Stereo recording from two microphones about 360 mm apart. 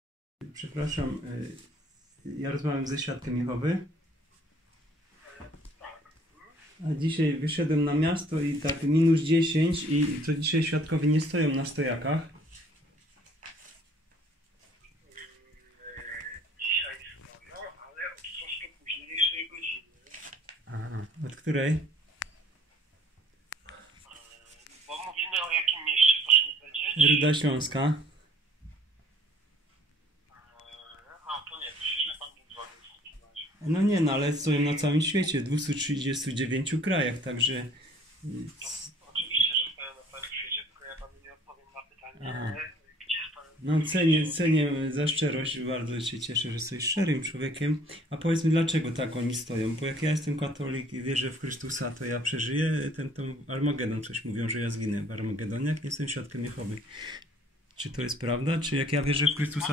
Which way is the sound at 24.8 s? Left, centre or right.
Centre.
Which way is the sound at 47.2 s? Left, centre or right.
Right.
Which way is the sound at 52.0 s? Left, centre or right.
Right.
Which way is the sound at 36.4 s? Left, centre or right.
Right.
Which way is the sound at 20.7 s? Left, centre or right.
Right.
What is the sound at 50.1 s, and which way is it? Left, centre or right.
Speech, right.